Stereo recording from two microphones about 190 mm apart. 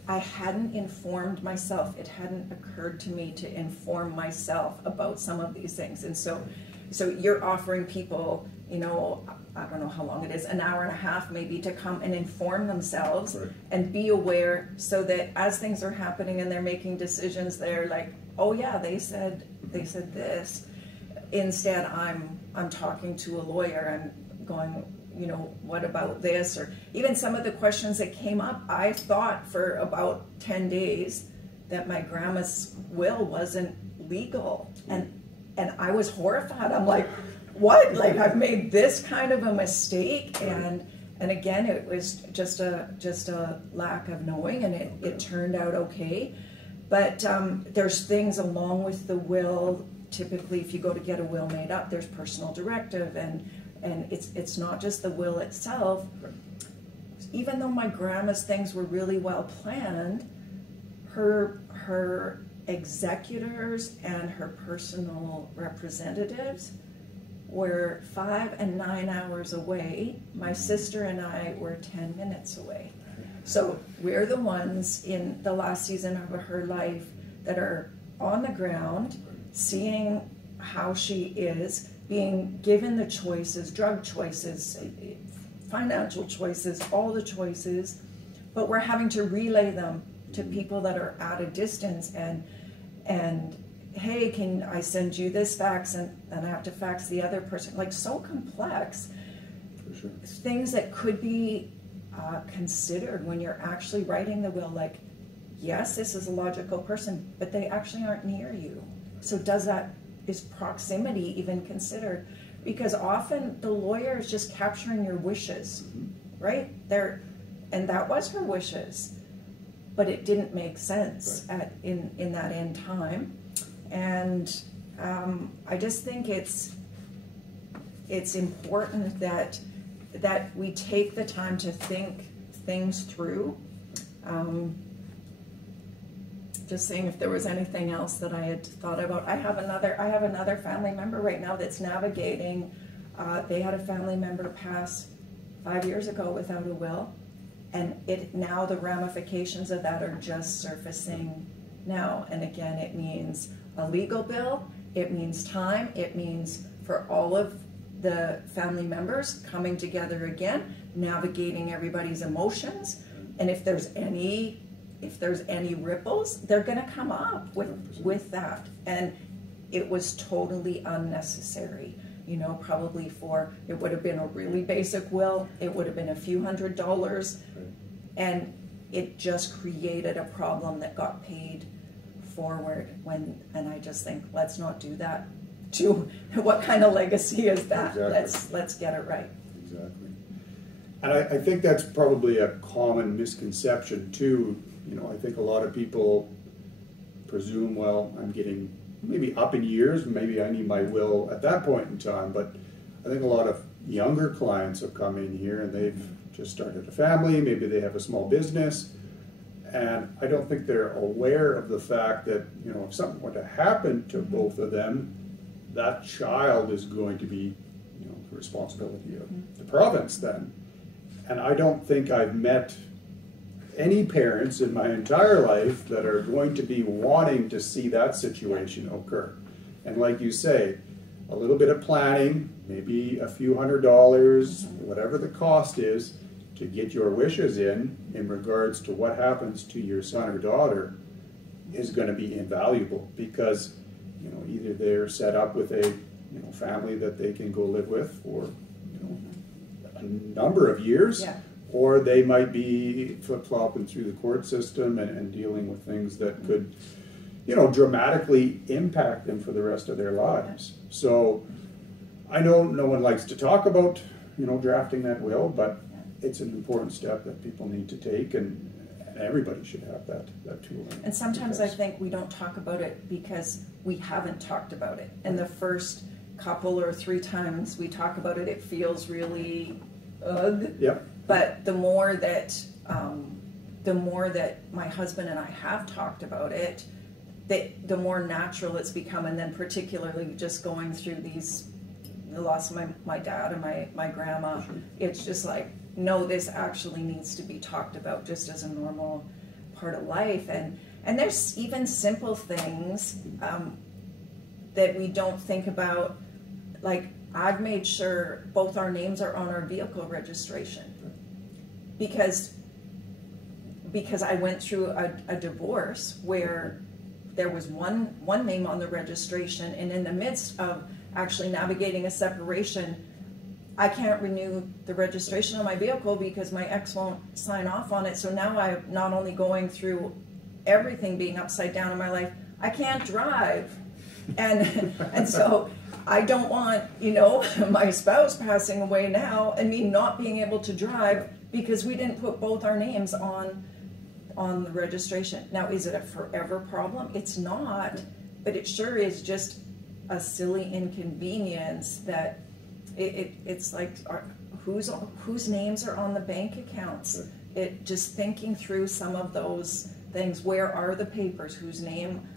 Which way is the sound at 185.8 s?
20° left (ahead or behind).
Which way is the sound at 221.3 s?
30° left (ahead or behind).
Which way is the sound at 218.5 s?
45° left (ahead or behind).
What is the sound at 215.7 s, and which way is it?
Speech, 30° left (ahead or behind).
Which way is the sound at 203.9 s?
30° left (ahead or behind).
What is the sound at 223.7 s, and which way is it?
Speech, 30° left (ahead or behind).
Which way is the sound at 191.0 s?
30° left (ahead or behind).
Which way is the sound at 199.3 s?
30° left (ahead or behind).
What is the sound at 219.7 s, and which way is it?
Speech, 30° left (ahead or behind).